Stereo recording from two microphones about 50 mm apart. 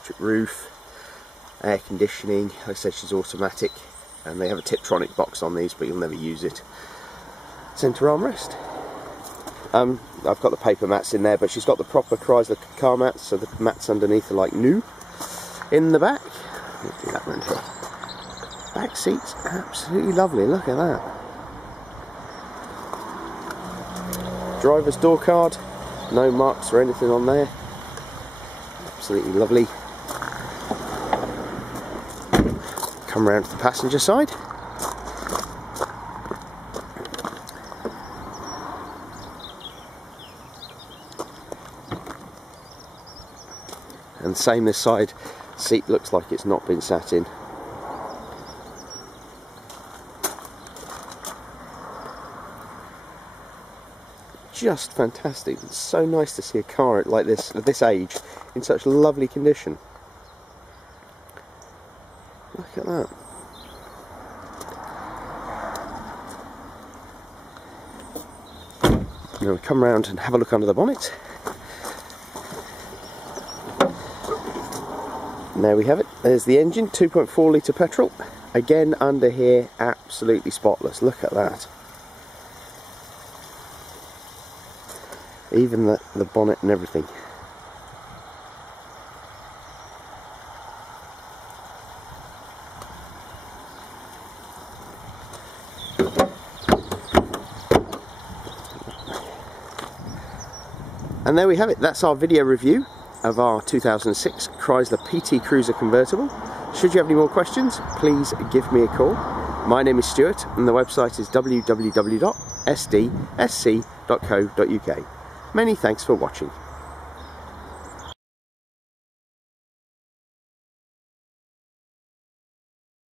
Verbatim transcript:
roof, air conditioning. Like I said, she's automatic, and they have a Tiptronic box on these, but you'll never use it. Centre armrest. Um, I've got the paper mats in there, but she's got the proper Chrysler car mats, so the mats underneath are like new. In the back, let's do that round here. Back seats, absolutely lovely. Look at that. Driver's door card, no marks or anything on there. Absolutely lovely. Come round to the passenger side. And same this side, seat looks like it's not been sat in. Just fantastic. It's so nice to see a car like this at this age in such lovely condition. Look at that. Now we come round and have a look under the bonnet. And there we have it. There's the engine, two point four litre petrol. Again, under here, absolutely spotless. Look at that. Even the, the bonnet and everything. And there we have it. That's our video review of our two thousand six Chrysler P T Cruiser convertible. Should you have any more questions, please give me a call. My name is Stuart, and the website is w w w dot s d s c dot co dot u k. Many thanks for watching.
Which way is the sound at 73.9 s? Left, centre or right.
Centre.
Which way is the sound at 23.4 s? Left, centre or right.
Centre.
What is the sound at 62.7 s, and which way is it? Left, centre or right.
Speech, centre.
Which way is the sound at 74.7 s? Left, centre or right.
Centre.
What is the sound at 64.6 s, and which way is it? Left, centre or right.
Bird, centre.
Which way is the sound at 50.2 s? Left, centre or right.
Centre.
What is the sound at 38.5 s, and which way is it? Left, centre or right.
Vehicle, centre.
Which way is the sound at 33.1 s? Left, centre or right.
Centre.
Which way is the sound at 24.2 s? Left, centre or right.
Centre.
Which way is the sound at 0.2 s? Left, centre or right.
Centre.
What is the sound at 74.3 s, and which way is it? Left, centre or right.
Vehicle, centre.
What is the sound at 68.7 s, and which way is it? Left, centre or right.
Door, centre.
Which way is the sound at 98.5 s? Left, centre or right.
Centre.